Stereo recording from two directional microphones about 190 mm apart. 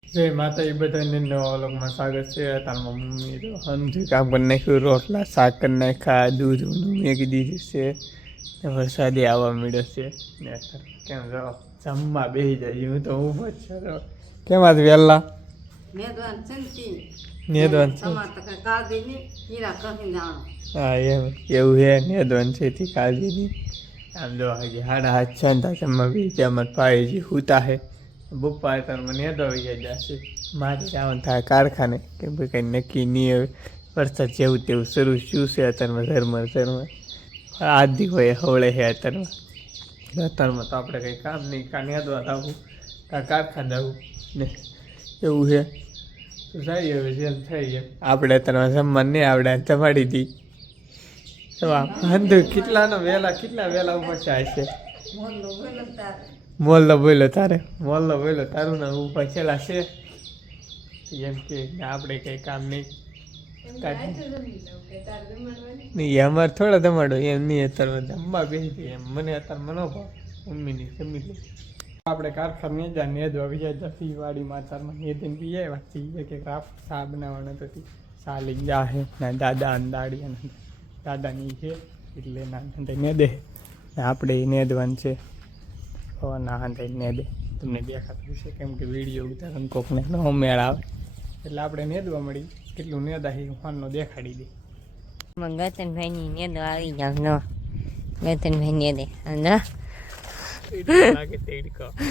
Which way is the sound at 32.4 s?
5° left (ahead or behind).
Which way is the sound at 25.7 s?
Centre (ahead or behind).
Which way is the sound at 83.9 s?
15° left (ahead or behind).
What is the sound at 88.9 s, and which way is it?
Speech, 5° right (ahead or behind).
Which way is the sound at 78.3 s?
5° right (ahead or behind).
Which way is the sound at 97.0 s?
10° right (ahead or behind).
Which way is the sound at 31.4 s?
15° left (ahead or behind).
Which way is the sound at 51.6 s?
Centre (ahead or behind).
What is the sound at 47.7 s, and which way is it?
A man's voice, 30° right (ahead or behind).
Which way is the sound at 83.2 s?
40° left (ahead or behind).